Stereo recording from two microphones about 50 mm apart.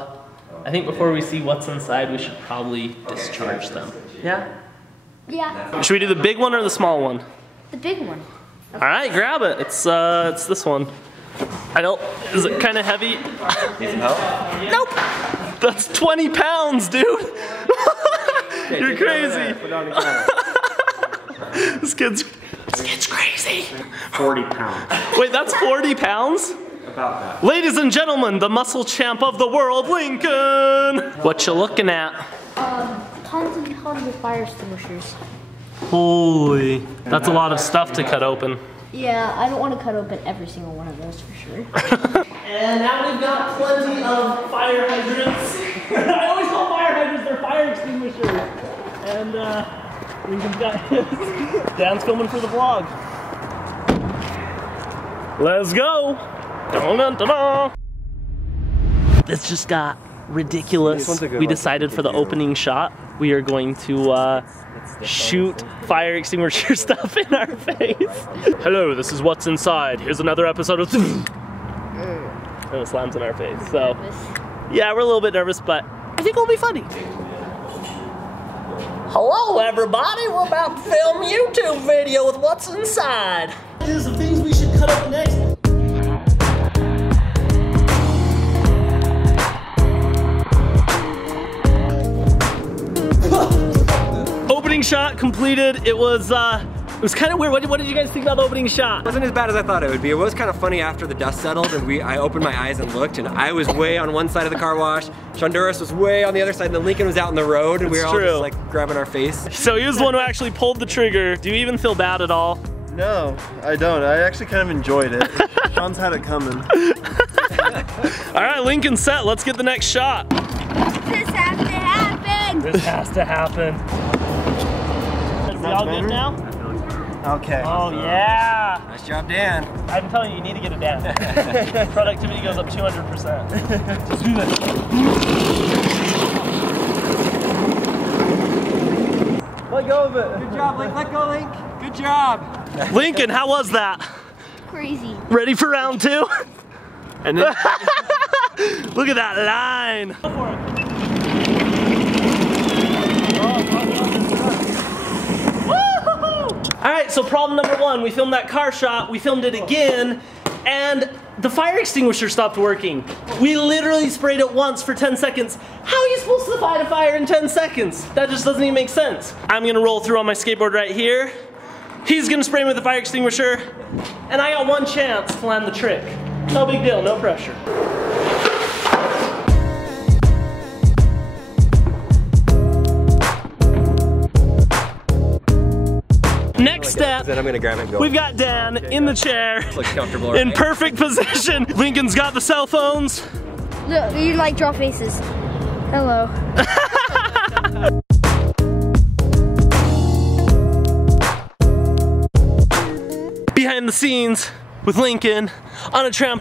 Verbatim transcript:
I think before we see what's inside, we should probably discharge them. Yeah? Yeah. Should we do the big one or the small one? The big one. All right, grab it. It's uh, it's this one. I don't. Is it kind of heavy? Need some help? Nope. That's twenty pounds, dude. Okay, you're crazy. Put it on the camera. This kid's. This kid's crazy. Forty pounds. Wait, that's forty pounds? About that. Ladies and gentlemen, the muscle champ of the world, Lincoln. What you looking at? Um, tons and tons of fire extinguishers. Holy, that's a lot of stuff to cut open. Yeah, I don't want to cut open every single one of those for sure. And now we've got plenty of fire hydrants. I always call fire hydrants, they're fire extinguishers. And uh, we've got this. Dan's filming for the vlog. Let's go. Dun, dun, dun, dun. This just got ridiculous. We decided for the opening shot, we are going to uh, shoot fire extinguisher stuff in our face. Hello, this is what's inside. Here's another episode of and it slams in our face. So yeah, we're a little bit nervous, but I think it'll be funny. Hello everybody, we're about to film a YouTube video with what's inside. Here's the things we should cut up next. Opening shot completed. It was uh, it was kind of weird. What did, what did you guys think about the opening shot? It wasn't as bad as I thought it would be. It was kind of funny after the dust settled and we I opened my eyes and looked and I was way on one side of the car wash. Shonduras was way on the other side and then Lincoln was out in the road and it's we were all true. Just like grabbing our face. So he was the one who actually pulled the trigger. Do you even feel bad at all? No, I don't. I actually kind of enjoyed it. Sean's had it coming. All right, Lincoln's set. Let's get the next shot. This has to happen. This has to happen. Is he all good now? Okay. Oh yeah. Nice job, Dan. I'm telling you, you need to get it down. Productivity goes up two hundred percent. Just do this. Let go of it. Good job, Link. Let go, Link. Good job. Lincoln, how was that? Crazy. Ready for round two? And then look at that line. Go for it. All right, so problem number one, we filmed that car shot, we filmed it again, and the fire extinguisher stopped working. We literally sprayed it once for ten seconds. How are you supposed to fight a fire in ten seconds? That just doesn't even make sense. I'm gonna roll through on my skateboard right here. He's gonna spray me with the fire extinguisher, and I got one chance to land the trick. No big deal, no pressure. Next step, then I'm gonna grab it and go. We've got Dan okay, in the chair, comfortable, in right? perfect position. Lincoln's got the cell phones. Look, you like draw faces. Hello. Behind the scenes with Lincoln on a trampoline.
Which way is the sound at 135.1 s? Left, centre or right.
Centre.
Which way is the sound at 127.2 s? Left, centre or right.
Centre.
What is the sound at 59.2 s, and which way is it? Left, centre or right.
Speech, centre.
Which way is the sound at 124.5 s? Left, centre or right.
Centre.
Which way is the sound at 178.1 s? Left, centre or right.
Centre.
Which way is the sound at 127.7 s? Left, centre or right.
Left.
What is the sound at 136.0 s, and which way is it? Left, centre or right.
Vehicle, centre.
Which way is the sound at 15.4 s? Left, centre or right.
Centre.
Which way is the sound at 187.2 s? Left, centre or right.
Left.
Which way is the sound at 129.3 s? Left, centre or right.
Centre.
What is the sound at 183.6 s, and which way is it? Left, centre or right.
Music, centre.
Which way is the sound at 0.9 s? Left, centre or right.
Left.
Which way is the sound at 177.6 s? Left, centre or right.
Left.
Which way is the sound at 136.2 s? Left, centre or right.
Right.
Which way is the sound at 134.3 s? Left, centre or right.
Left.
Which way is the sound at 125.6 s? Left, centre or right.
Centre.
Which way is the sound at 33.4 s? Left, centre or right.
Left.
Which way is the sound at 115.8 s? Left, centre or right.
Left.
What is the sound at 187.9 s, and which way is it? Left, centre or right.
Speech, left.